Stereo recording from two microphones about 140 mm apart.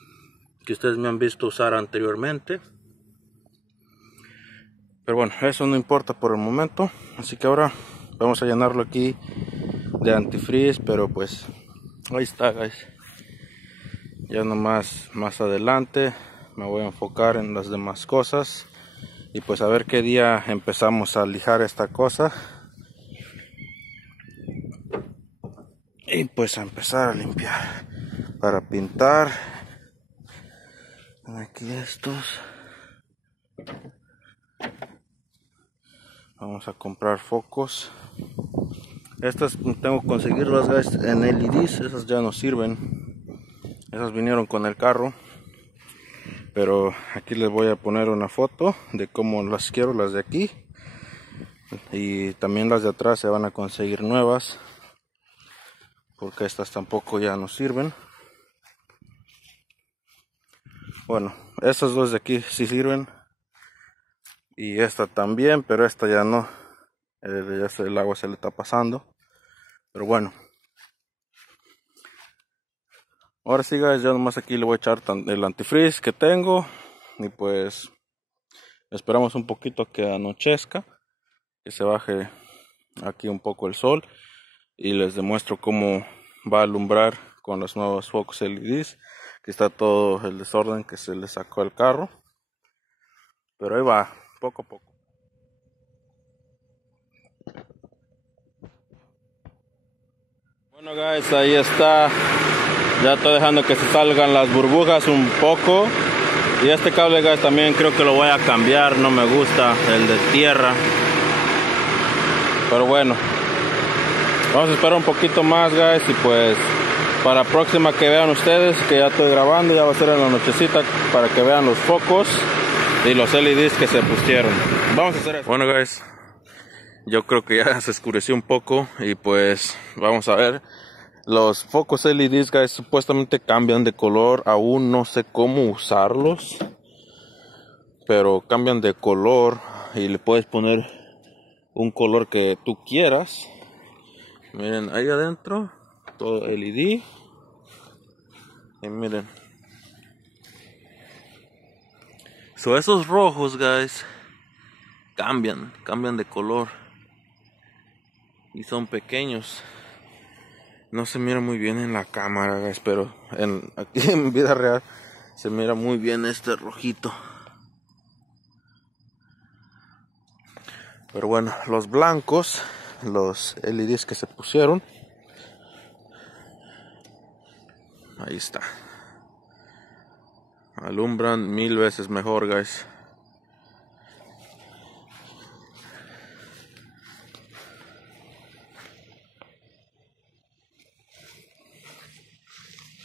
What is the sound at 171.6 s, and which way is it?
Speech, 15° left (ahead or behind).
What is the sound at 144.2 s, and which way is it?
Speech, 40° left (ahead or behind).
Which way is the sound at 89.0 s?
25° left (ahead or behind).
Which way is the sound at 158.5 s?
20° right (ahead or behind).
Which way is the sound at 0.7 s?
10° left (ahead or behind).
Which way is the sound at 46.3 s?
10° left (ahead or behind).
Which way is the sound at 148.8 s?
15° left (ahead or behind).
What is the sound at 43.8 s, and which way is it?
Speech, 15° left (ahead or behind).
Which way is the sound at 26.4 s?
35° left (ahead or behind).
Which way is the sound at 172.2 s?
35° left (ahead or behind).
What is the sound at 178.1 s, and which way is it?
Speech, 25° left (ahead or behind).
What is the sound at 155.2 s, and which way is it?
Speech, centre (ahead or behind).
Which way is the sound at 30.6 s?
35° left (ahead or behind).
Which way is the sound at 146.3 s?
60° left (ahead or behind).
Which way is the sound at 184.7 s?
40° left (ahead or behind).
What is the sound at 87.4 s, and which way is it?
Speech, 35° left (ahead or behind).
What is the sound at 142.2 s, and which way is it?
Speech, 45° left (ahead or behind).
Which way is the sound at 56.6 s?
35° left (ahead or behind).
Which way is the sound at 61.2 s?
20° left (ahead or behind).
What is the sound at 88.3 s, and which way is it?
Speech, 45° left (ahead or behind).